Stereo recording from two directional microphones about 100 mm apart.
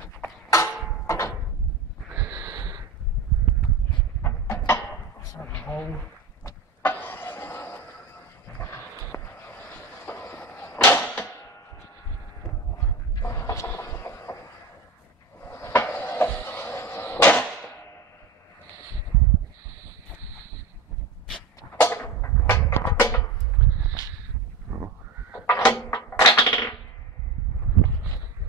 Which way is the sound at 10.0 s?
20° left (ahead or behind).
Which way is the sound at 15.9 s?
20° left (ahead or behind).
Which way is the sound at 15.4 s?
25° left (ahead or behind).